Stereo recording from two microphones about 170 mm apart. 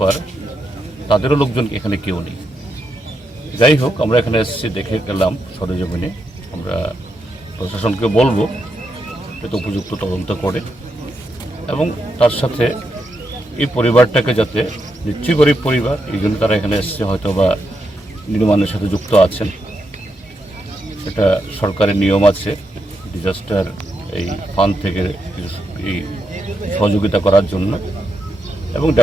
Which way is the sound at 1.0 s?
30° left (ahead or behind).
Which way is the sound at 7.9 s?
5° left (ahead or behind).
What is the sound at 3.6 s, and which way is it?
A man's voice, 30° left (ahead or behind).